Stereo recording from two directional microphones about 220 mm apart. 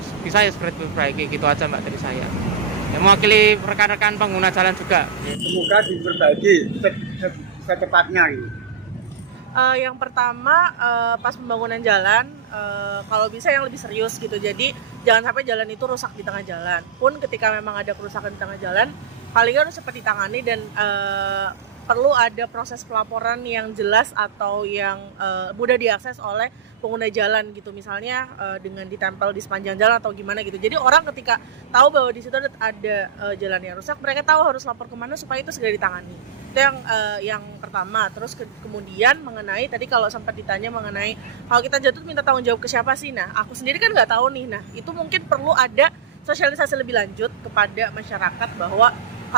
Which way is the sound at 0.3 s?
50° right (ahead or behind).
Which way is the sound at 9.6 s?
50° right (ahead or behind).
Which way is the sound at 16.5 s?
50° right (ahead or behind).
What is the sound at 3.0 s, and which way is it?
Speech, 50° right (ahead or behind).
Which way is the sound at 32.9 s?
50° right (ahead or behind).